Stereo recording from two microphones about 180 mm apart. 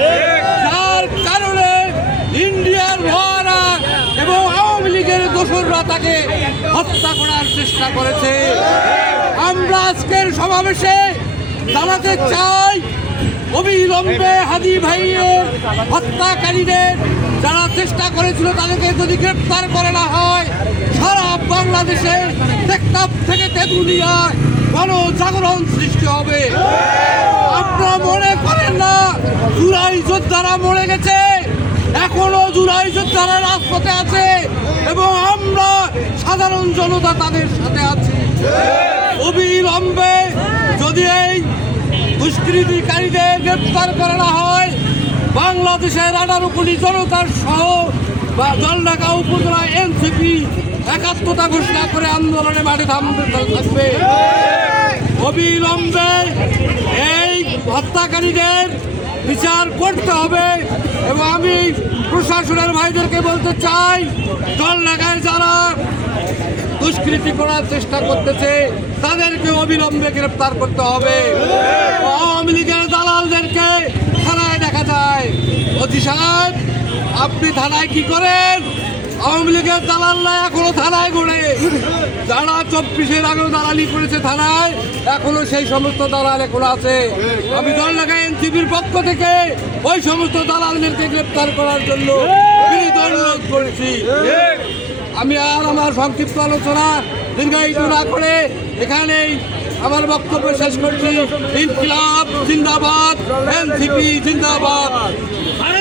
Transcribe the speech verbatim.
যার কারণে ইন্ডিয়ার ভরা এবং আওয়ামী লীগের দোসররা তাকে হত্যা করার চেষ্টা করেছে। আমরা আজকের সমাবেশে জানাতে চাই, অবিলম্বে হাদি ভাইয়ের হত্যাকারীদের যারা চেষ্টা করেছিল তাদেরকে যদি গ্রেপ্তার করে না হয়, সারা বাংলাদেশে টেকনাফ থেকে তেঁতুলিয়ায় গণজাগরণ সৃষ্টি হবে। আপনারা মনে করেন না জুলাই যোদ্ধারা মরে গেছে, এখনো জুলাই যোদ্ধারা রাজপথে আছে এবং আমরা সাধারণ জনতা তাদের সাথে আছি। অবিলম্বে যদি এই দুষ্কৃতিকারীদের গ্রেপ্তার করা না হয়, বাংলাদেশের আঠারো কোটি জনতার সহ বা জলঢাকা উপজেলা এনসিপি একাত্মতা ঘোষণা করে আন্দোলনে মাঠে থাকবে। অবিলম্বে এই হত্যাকারীদের বিচার করতে হবে এবং আমি প্রশাসনের ভাইদেরকে বলতে চাই, জলঢাকায় যারা দুষ্কৃতি করার চেষ্টা করতেছে তাদেরকে অবিলম্বে গ্রেপ্তার করতে হবে। আওয়ামী লীগের দালালদেরকে থানায় দেখা যায়। অতি সাহেব, আপনি থানায় কি করেন? আওয়ামী লীগের দালালরা এখনো থানায় ঘোরে। যারা চব্বিশের আগেও দালালি করেছে থানায়, এখনো সেই সমস্ত দালাল এখনো আছে। আমি জলঢাকা এনসিপির পক্ষ থেকে ওই সমস্ত দালালদেরকে গ্রেপ্তার করার জন্য বিনীত অনুরোধ করেছি। আমি আর আমার সংক্ষিপ্ত আলোচনা দীর্ঘায়িত না করে এখানেই আমার বক্তব্য শেষ করছি। ইনকিলাব জিন্দাবাদ, এনসিপি জিন্দাবাদ।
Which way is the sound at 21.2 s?
25° left (ahead or behind).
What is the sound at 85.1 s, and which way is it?
A man's voice, 25° left (ahead or behind).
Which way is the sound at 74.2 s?
25° left (ahead or behind).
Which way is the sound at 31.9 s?
25° left (ahead or behind).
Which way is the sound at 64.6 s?
25° left (ahead or behind).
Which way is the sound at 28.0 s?
25° left (ahead or behind).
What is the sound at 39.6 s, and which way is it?
A man's voice, 20° left (ahead or behind).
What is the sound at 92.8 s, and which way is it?
A man's voice, 25° left (ahead or behind).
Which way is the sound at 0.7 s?
35° left (ahead or behind).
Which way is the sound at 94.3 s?
60° left (ahead or behind).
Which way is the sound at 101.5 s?
25° left (ahead or behind).